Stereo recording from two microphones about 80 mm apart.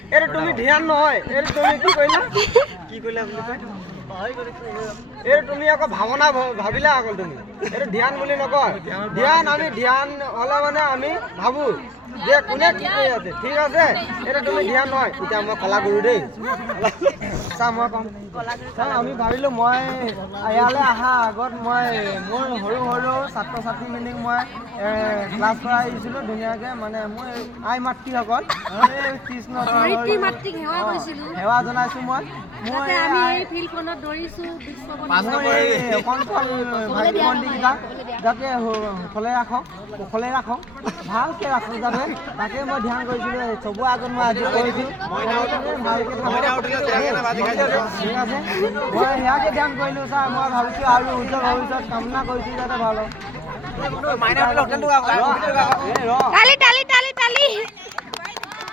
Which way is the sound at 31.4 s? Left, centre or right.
Right.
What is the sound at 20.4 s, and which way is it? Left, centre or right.
Speech, right.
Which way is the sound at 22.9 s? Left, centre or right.
Right.